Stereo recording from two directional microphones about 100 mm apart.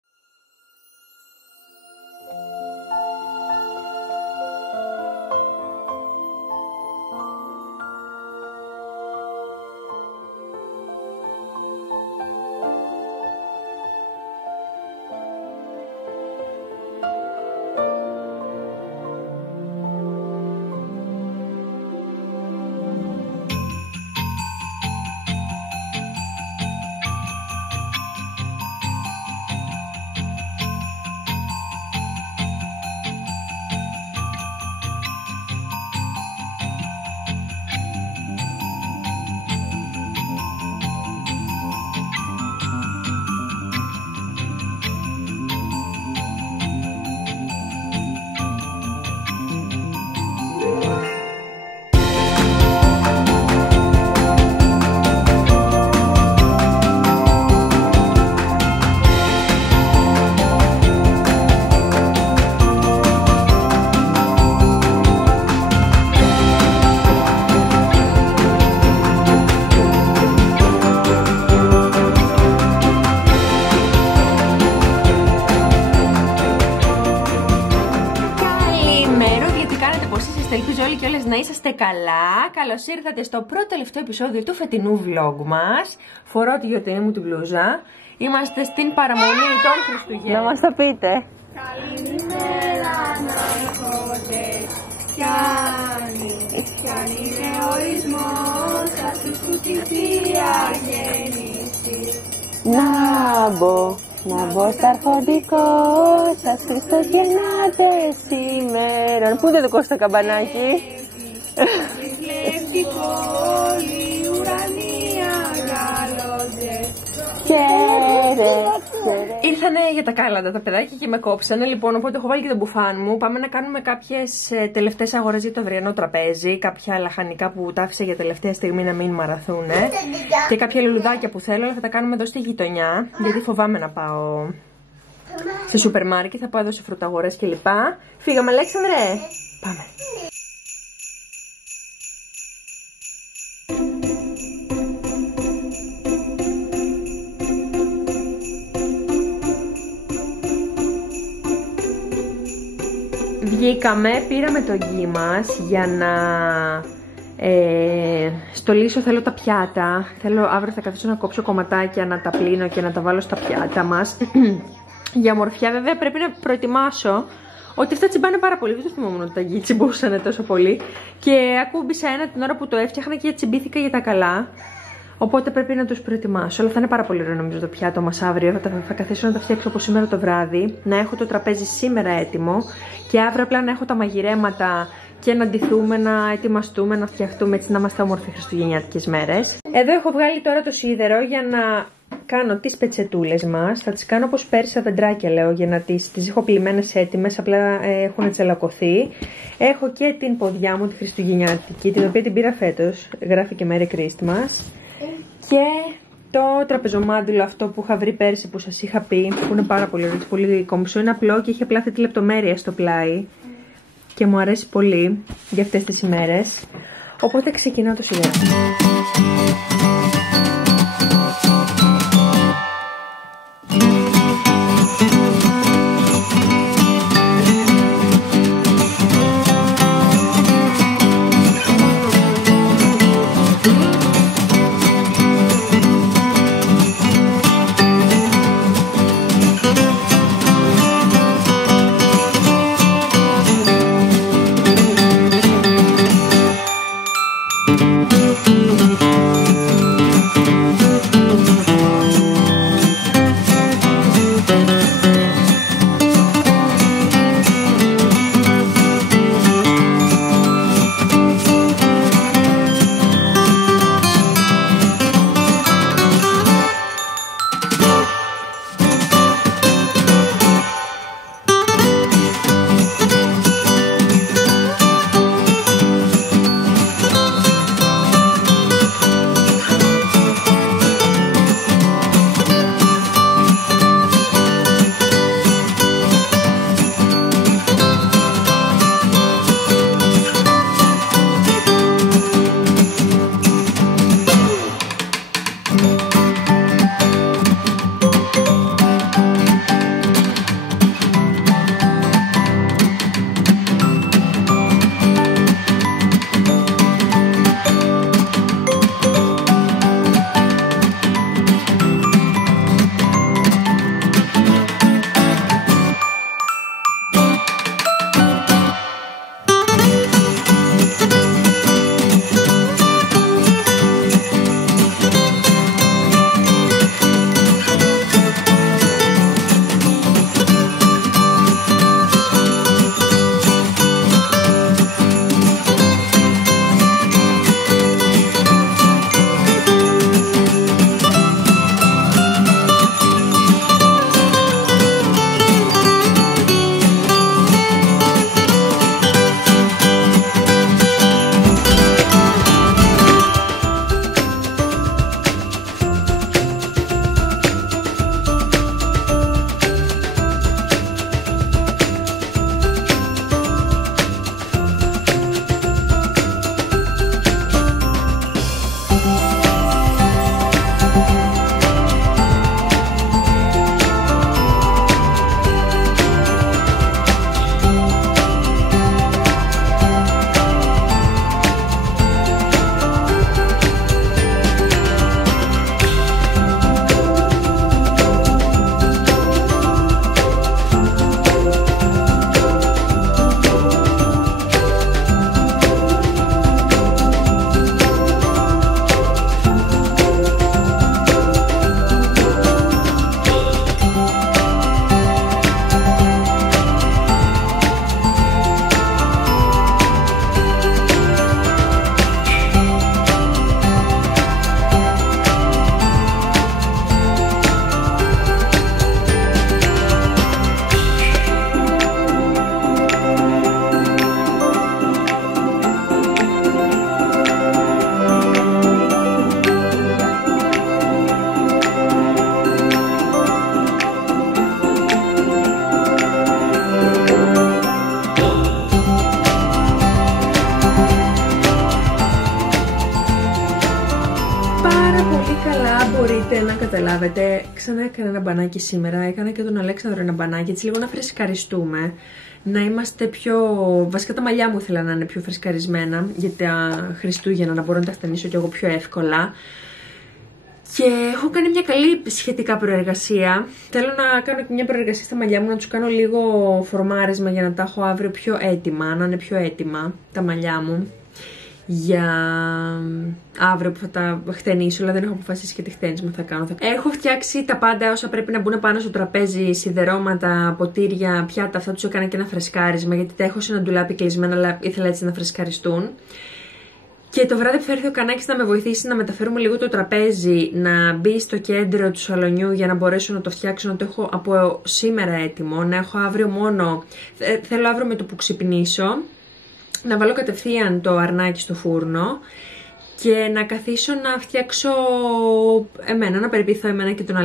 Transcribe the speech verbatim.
Ελπίζω όλοι και όλες να είσαστε καλά. Καλώς ήρθατε στο πρώτο τελευταίο επεισόδιο του φετινού vlog μας. Φορώ τη γιορτινή μου την μπλούζα. Είμαστε στην παραμονή των Χριστουγέννων. Να μας τα πείτε. Καλημέρα ανάρχοντες. Πιάνει, πιάνει είναι ορισμός. Θα σου κουτηθεία γέννηση. Να μπω, να μπω στα αρχοντικό. Σας Χριστουγεννάτε σήμερα. Πού δεν το κόστο το καμπανάκι. Βλέπει πόλη, ουρανία, γαλόντες. Ήρθανε για τα κάλαντα τα παιδάκια και με κόψανε. Λοιπόν, οπότε έχω βάλει και τον μπουφάν μου. Πάμε να κάνουμε κάποιες τελευταίες αγορές για το αυριανό τραπέζι. Κάποια λαχανικά που τα άφησα για τελευταία στιγμή να μην μαραθούνε. Και κάποια λουλουδάκια που θέλω, αλλά θα τα κάνουμε εδώ στη γειτονιά. Γιατί φοβάμαι να πάω σε σούπερ μάρκετ. Θα πάω εδώ σε φρουταγορές κλπ. Φύγαμε, Αλέξανδρε. Πάμε. Βγήκαμε, πήραμε το γκί μας για να ε, στολίσω. Θέλω τα πιάτα. Θέλω αύριο θα καθίσω να κόψω κομματάκια, να τα πλύνω και να τα βάλω στα πιάτα μας. Για ομορφιά βέβαια πρέπει να προετοιμάσω ότι αυτά τσιμπάνε πάρα πολύ. Δεν το θυμόμουν ότι τα γκί τσιμπούσανε τόσο πολύ. Και ακούμπησα ένα την ώρα που το έφτιαχνα και τσιμπήθηκα για τα καλά. Οπότε πρέπει να τους προετοιμάσω. Αλλά θα είναι πάρα πολύ ωραίο νομίζω το πιάτο μας αύριο. Θα, θα καθίσω να τα φτιάξω από σήμερα το βράδυ. Να έχω το τραπέζι σήμερα έτοιμο. Και αύριο απλά να έχω τα μαγειρέματα και να ντυθούμε, να ετοιμαστούμε, να φτιαχτούμε έτσι να είμαστε όμορφοι χριστουγεννιάτικες μέρες. Εδώ έχω βγάλει τώρα το σίδερο για να κάνω τις πετσετούλες μας. Θα τις κάνω όπως πέρσι τα δεντράκια λέω, για να τις, τις έχω πλημμένες έτοιμες, απλά ε, έχουν τσελακωθεί. Έχω και την ποδιά μου τη χριστουγεννιάτικη, την οποία την πήρα φέτος. Γράφει και Merry Christmas. Και το τραπεζομάντιλο αυτό που είχα βρει πέρσι που σας είχα πει, που είναι πάρα πολύ ωραίο, πολύ κομψό, είναι απλό και έχει απλά αυτή τη λεπτομέρεια στο πλάι και μου αρέσει πολύ για αυτές τις ημέρες. Οπότε ξεκινάω το σιδερό. Μπορείτε να καταλάβετε, ξανά έκανα ένα μπανάκι σήμερα, έκανα και τον Αλέξανδρο ένα μπανάκι, έτσι λίγο να φρεσκαριστούμε, να είμαστε πιο, βασικά τα μαλλιά μου ήθελα να είναι πιο φρεσκαρισμένα, για τα Χριστούγεννα να μπορώ να τα χτενίσω κι εγώ πιο εύκολα. Και έχω κάνει μια καλή σχετικά προεργασία, θέλω να κάνω και μια προεργασία στα μαλλιά μου, να τους κάνω λίγο φορμάρισμα για να τα έχω αύριο πιο έτοιμα, να είναι πιο έτοιμα τα μαλλιά μου. Για αύριο που θα τα χτενίσω, αλλά δεν έχω αποφασίσει και τι χτένισμα θα κάνω. Έχω φτιάξει τα πάντα όσα πρέπει να μπουν πάνω στο τραπέζι, σιδερώματα, ποτήρια, πιάτα, αυτά τους έκανα και ένα φρεσκάρισμα, γιατί τα έχω σε ένα ντουλάπι κλεισμένα, αλλά ήθελα έτσι να φρεσκαριστούν. Και το βράδυ που θα έρθει ο Κανάκης να με βοηθήσει να μεταφέρουμε λίγο το τραπέζι, να μπει στο κέντρο του σαλονιού για να μπορέσω να το φτιάξω, να το έχω από σήμερα έτοιμο, να έχω αύριο μόνο, θέλω αύριο με το που ξυπνήσω, να βάλω κατευθείαν το αρνάκι στο φούρνο και να καθίσω να φτιάξω εμένα, να περιποιηθώ εμένα και τον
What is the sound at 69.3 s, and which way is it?
Music, centre (ahead or behind).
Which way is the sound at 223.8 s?
Centre (ahead or behind).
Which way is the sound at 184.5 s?
15° left (ahead or behind).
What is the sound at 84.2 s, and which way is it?
A child's voice, 20° left (ahead or behind).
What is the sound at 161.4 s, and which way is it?
Speech, 15° left (ahead or behind).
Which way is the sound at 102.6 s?
20° right (ahead or behind).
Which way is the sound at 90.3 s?
30° right (ahead or behind).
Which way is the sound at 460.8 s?
15° left (ahead or behind).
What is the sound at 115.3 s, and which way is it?
Music, 20° right (ahead or behind).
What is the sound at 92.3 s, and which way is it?
Music, 25° right (ahead or behind).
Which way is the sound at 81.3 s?
20° left (ahead or behind).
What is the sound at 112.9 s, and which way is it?
Music, 15° right (ahead or behind).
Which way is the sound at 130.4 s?
25° left (ahead or behind).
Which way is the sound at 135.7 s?
25° left (ahead or behind).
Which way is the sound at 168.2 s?
15° left (ahead or behind).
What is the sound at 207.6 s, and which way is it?
Speech, 25° left (ahead or behind).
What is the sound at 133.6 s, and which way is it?
Speech, 40° left (ahead or behind).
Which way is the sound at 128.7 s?
45° left (ahead or behind).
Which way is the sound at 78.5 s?
20° left (ahead or behind).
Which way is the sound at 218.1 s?
Centre (ahead or behind).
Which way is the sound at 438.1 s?
Centre (ahead or behind).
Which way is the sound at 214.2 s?
20° left (ahead or behind).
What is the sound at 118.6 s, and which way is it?
Wind chime, 20° right (ahead or behind).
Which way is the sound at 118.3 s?
45° right (ahead or behind).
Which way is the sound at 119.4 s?
25° left (ahead or behind).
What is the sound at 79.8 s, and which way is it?
Music, 35° left (ahead or behind).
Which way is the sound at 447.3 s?
25° left (ahead or behind).